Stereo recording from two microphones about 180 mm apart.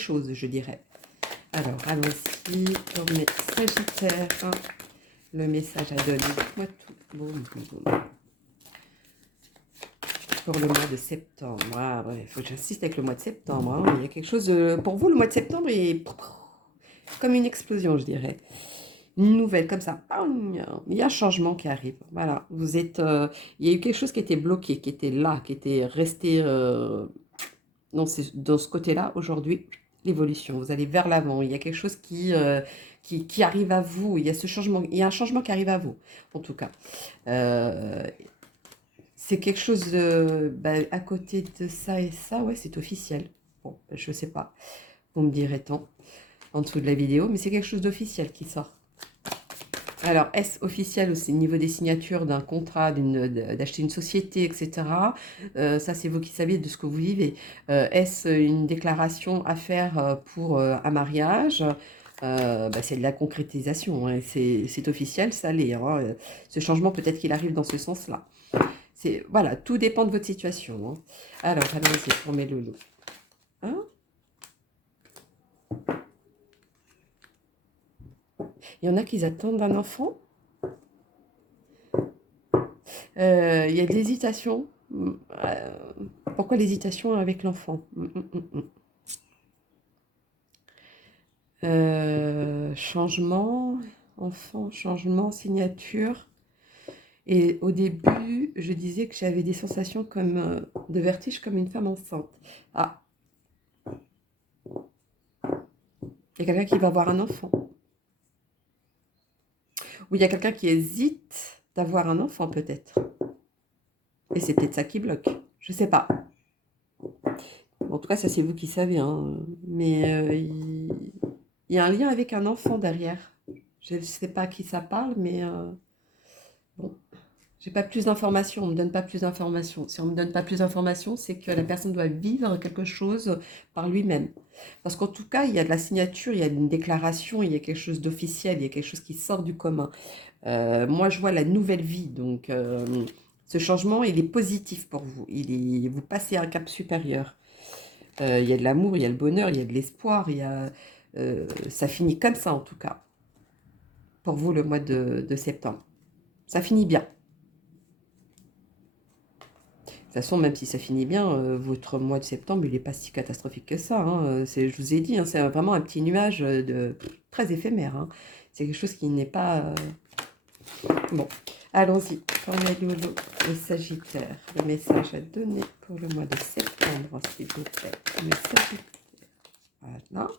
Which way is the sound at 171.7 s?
45° right (ahead or behind).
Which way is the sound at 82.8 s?
50° right (ahead or behind).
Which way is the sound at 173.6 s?
50° right (ahead or behind).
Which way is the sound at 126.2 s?
45° right (ahead or behind).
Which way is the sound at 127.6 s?
45° right (ahead or behind).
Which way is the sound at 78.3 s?
45° right (ahead or behind).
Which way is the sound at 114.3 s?
50° right (ahead or behind).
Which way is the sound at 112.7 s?
50° right (ahead or behind).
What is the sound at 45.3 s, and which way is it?
Speech, 50° right (ahead or behind).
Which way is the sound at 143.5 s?
50° right (ahead or behind).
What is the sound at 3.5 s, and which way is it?
Speech, 30° right (ahead or behind).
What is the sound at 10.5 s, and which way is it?
Speech, 55° right (ahead or behind).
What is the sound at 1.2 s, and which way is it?
Speech, 30° right (ahead or behind).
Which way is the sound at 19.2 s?
45° right (ahead or behind).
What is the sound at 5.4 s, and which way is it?
Speech, 50° right (ahead or behind).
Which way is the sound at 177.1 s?
50° right (ahead or behind).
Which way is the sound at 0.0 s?
50° right (ahead or behind).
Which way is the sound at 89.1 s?
40° right (ahead or behind).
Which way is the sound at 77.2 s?
5° right (ahead or behind).